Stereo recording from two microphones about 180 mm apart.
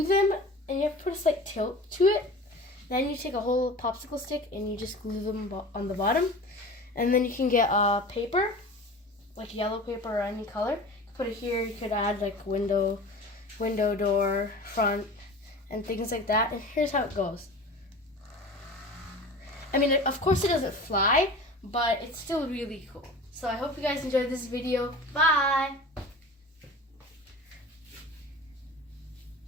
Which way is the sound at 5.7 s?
50° left (ahead or behind).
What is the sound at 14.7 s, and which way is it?
Speech, 50° left (ahead or behind).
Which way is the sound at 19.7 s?
50° left (ahead or behind).